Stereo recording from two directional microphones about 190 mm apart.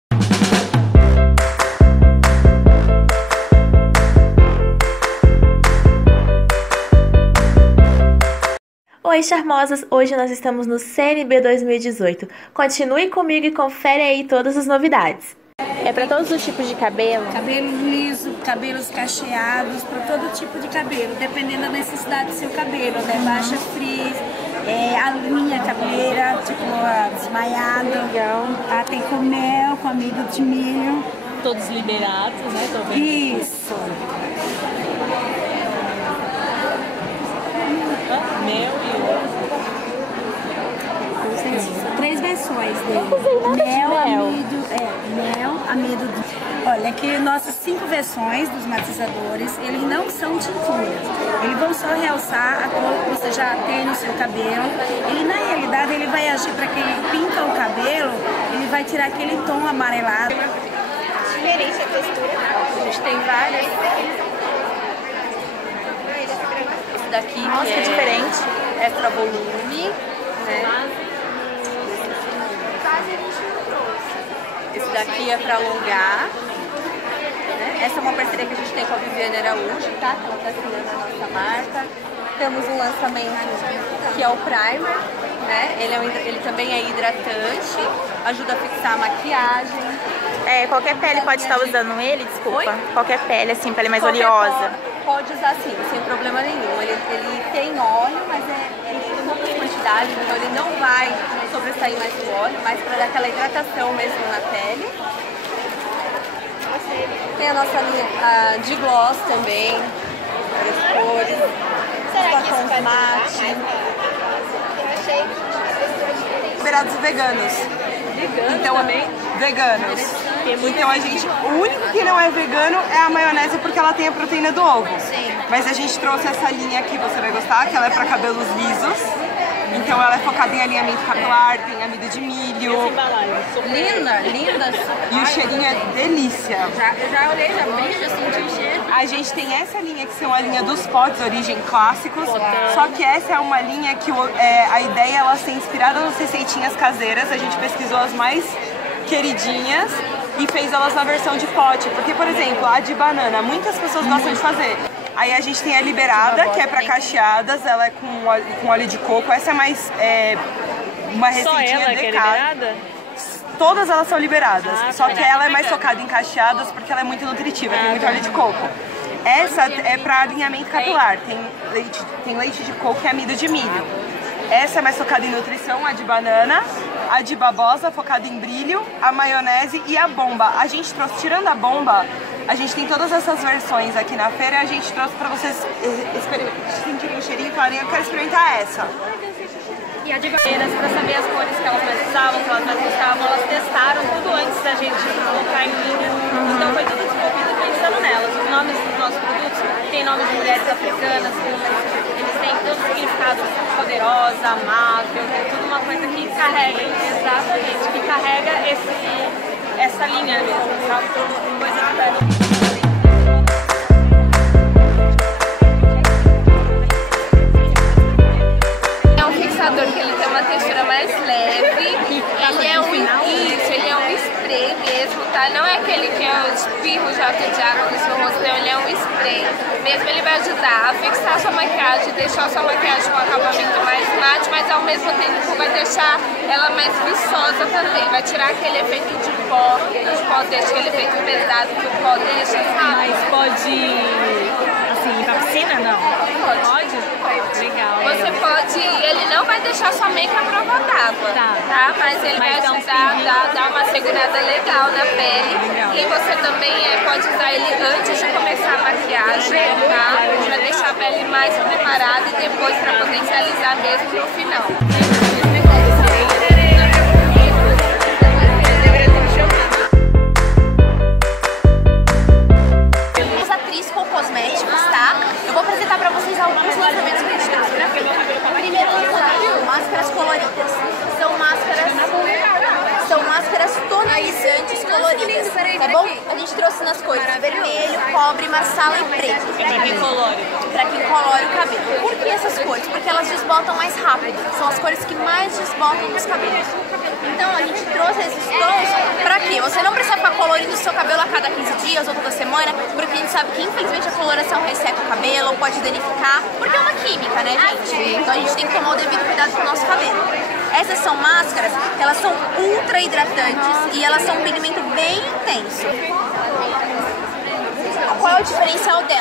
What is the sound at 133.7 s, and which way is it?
Speech, 50° left (ahead or behind).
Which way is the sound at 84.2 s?
15° left (ahead or behind).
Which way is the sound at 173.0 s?
10° right (ahead or behind).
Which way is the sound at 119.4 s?
10° left (ahead or behind).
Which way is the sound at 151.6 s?
5° left (ahead or behind).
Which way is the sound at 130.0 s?
Centre (ahead or behind).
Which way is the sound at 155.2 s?
10° right (ahead or behind).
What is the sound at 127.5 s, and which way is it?
Speech, centre (ahead or behind).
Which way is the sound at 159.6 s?
10° right (ahead or behind).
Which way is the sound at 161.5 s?
45° left (ahead or behind).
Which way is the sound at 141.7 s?
Centre (ahead or behind).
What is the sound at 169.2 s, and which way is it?
A man's voice, 10° right (ahead or behind).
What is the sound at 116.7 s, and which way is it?
Speech, 5° left (ahead or behind).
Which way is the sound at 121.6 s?
10° left (ahead or behind).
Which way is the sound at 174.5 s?
15° right (ahead or behind).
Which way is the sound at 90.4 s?
10° right (ahead or behind).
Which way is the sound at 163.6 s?
10° right (ahead or behind).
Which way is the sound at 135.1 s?
15° left (ahead or behind).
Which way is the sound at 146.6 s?
5° right (ahead or behind).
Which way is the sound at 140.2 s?
30° left (ahead or behind).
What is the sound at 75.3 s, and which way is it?
A woman's voice, 5° left (ahead or behind).